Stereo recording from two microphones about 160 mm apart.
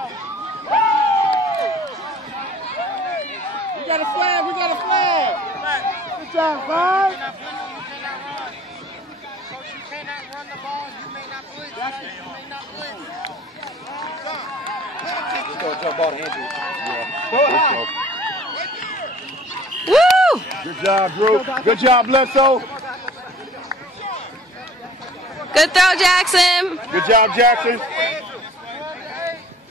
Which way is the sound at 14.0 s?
25° left (ahead or behind).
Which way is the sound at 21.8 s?
35° right (ahead or behind).